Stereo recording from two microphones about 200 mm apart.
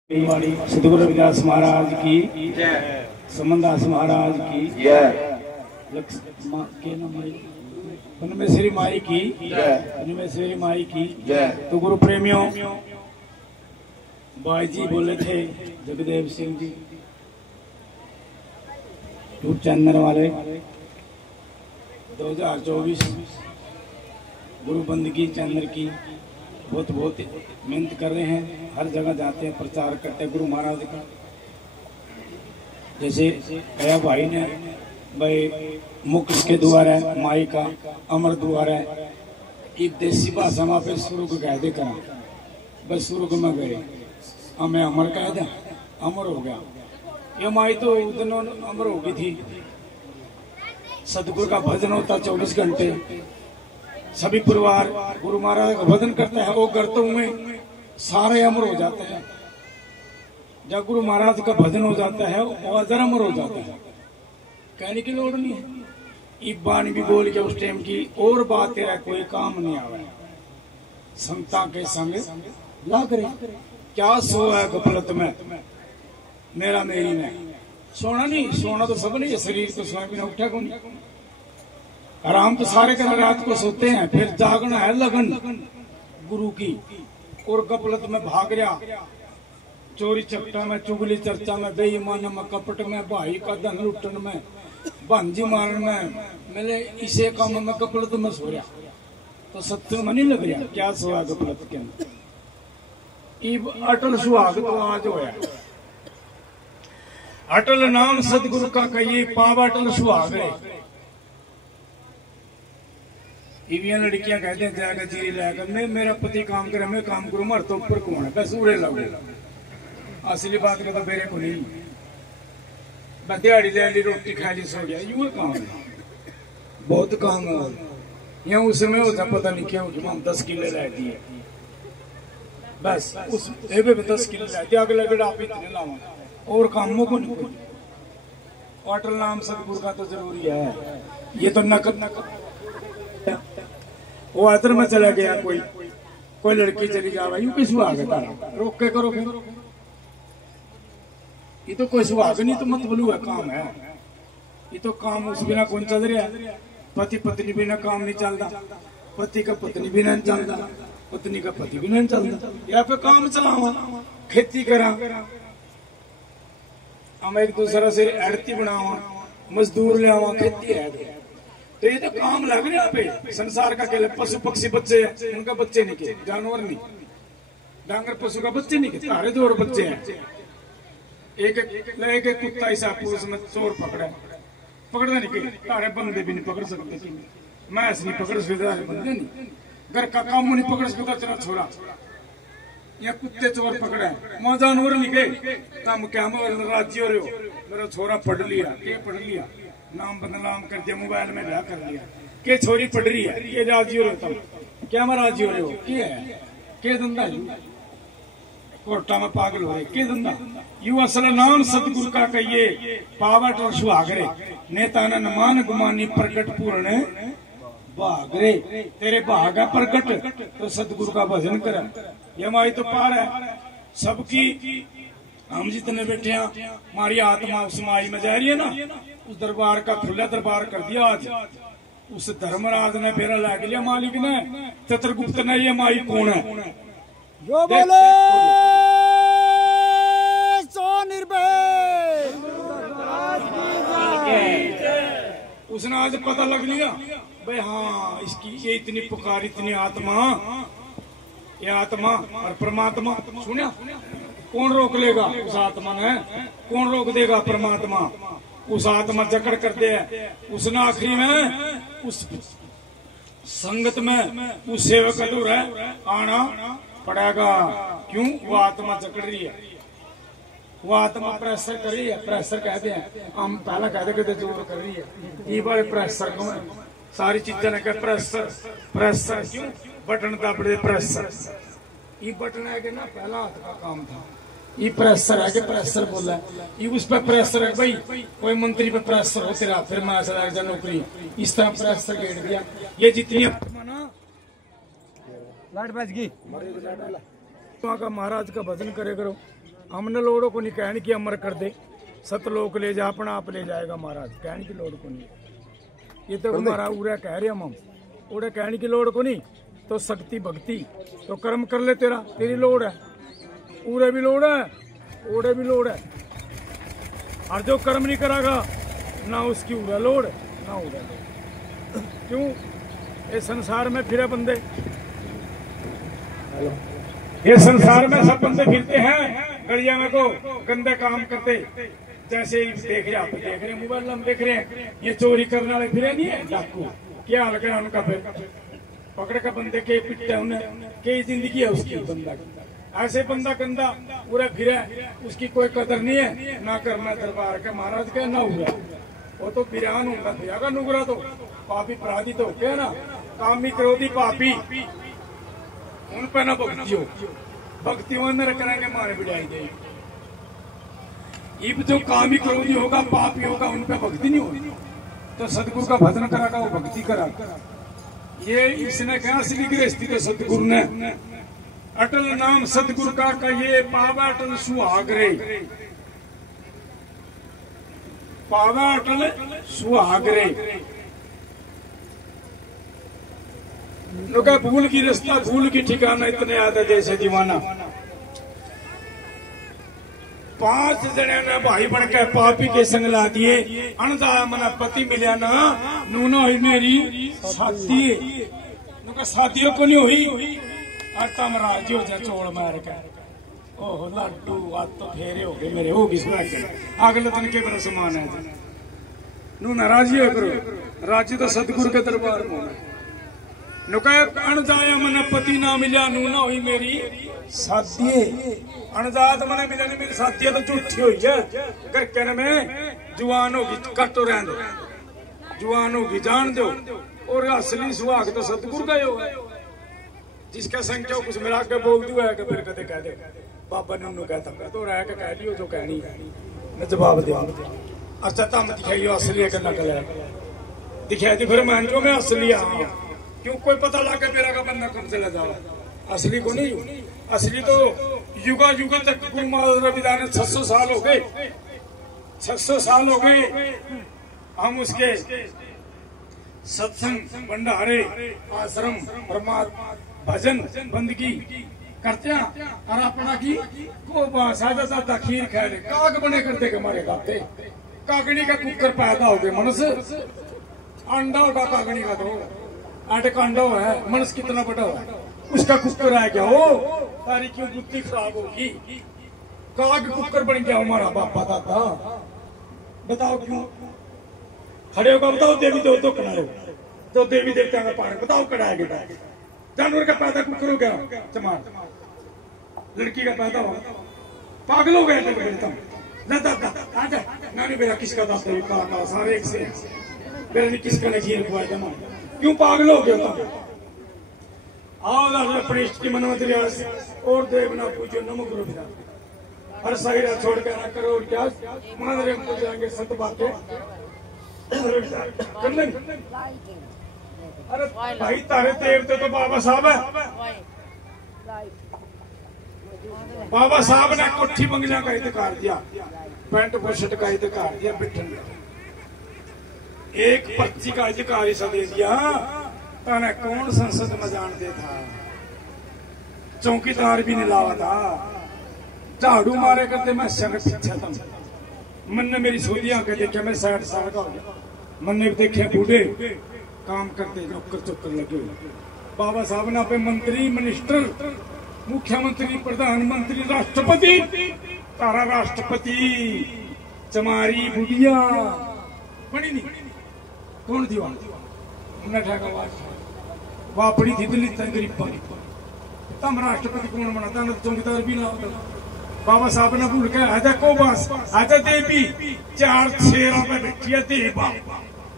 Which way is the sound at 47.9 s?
35° right (ahead or behind).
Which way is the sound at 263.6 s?
35° right (ahead or behind).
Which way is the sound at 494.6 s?
55° right (ahead or behind).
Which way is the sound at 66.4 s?
30° right (ahead or behind).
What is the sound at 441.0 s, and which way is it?
A man's voice, 35° left (ahead or behind).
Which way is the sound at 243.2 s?
20° right (ahead or behind).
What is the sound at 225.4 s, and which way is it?
A man's voice, 35° right (ahead or behind).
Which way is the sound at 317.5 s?
5° right (ahead or behind).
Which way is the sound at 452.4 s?
55° left (ahead or behind).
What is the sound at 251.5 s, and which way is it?
A man's voice, 35° right (ahead or behind).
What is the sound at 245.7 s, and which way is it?
A man's voice, 35° right (ahead or behind).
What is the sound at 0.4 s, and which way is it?
A man's voice, 35° right (ahead or behind).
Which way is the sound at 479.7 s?
30° right (ahead or behind).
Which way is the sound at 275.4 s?
15° right (ahead or behind).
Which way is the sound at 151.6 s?
5° right (ahead or behind).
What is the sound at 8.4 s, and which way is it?
A man's voice, 35° right (ahead or behind).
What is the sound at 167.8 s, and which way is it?
A man's voice, 50° left (ahead or behind).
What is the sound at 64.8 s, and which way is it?
A man's voice, 35° right (ahead or behind).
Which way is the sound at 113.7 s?
50° left (ahead or behind).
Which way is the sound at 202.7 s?
45° right (ahead or behind).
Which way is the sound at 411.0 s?
50° right (ahead or behind).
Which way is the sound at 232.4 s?
35° right (ahead or behind).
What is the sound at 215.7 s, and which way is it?
A man's voice, 30° right (ahead or behind).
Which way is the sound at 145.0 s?
30° left (ahead or behind).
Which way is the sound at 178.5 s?
55° right (ahead or behind).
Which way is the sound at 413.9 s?
50° right (ahead or behind).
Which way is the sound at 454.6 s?
45° left (ahead or behind).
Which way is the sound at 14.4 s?
30° right (ahead or behind).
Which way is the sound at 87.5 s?
35° right (ahead or behind).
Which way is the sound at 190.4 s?
45° left (ahead or behind).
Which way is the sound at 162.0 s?
55° left (ahead or behind).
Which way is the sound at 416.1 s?
30° right (ahead or behind).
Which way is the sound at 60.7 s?
30° right (ahead or behind).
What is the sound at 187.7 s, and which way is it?
A man's voice, 40° left (ahead or behind).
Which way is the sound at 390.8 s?
25° right (ahead or behind).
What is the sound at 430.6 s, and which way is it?
A man's voice, 5° left (ahead or behind).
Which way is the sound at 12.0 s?
35° right (ahead or behind).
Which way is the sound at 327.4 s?
35° right (ahead or behind).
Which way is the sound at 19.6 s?
30° right (ahead or behind).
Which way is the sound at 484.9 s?
35° right (ahead or behind).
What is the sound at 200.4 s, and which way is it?
A man's voice, 55° right (ahead or behind).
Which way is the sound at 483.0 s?
40° right (ahead or behind).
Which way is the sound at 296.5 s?
50° left (ahead or behind).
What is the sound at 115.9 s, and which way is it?
A man's voice, 50° left (ahead or behind).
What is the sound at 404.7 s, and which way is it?
A man's voice, 25° right (ahead or behind).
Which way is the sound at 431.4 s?
5° left (ahead or behind).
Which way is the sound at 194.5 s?
60° left (ahead or behind).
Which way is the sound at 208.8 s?
35° right (ahead or behind).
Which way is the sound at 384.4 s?
35° left (ahead or behind).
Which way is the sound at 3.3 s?
35° right (ahead or behind).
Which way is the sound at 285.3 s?
25° left (ahead or behind).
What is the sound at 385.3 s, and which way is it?
A man's voice, 15° right (ahead or behind).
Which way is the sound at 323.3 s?
Centre (ahead or behind).